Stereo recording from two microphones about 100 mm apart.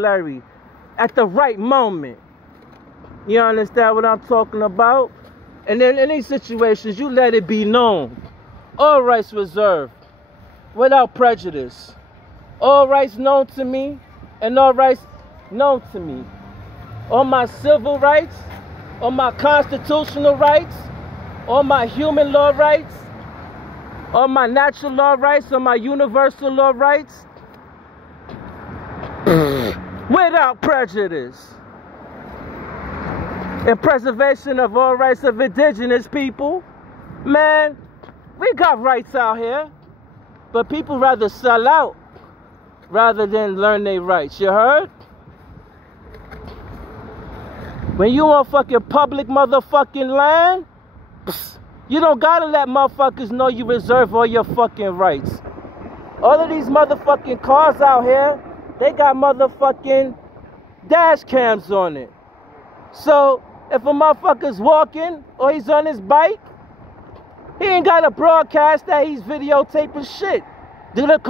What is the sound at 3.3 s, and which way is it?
Speech, 40° left (ahead or behind).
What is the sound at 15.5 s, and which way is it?
Speech, 30° right (ahead or behind).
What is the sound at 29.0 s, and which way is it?
Zipper, 50° left (ahead or behind).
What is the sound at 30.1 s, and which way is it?
Speech, 40° left (ahead or behind).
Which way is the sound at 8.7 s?
5° right (ahead or behind).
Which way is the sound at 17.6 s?
10° left (ahead or behind).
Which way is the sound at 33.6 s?
35° left (ahead or behind).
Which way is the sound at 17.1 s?
Centre (ahead or behind).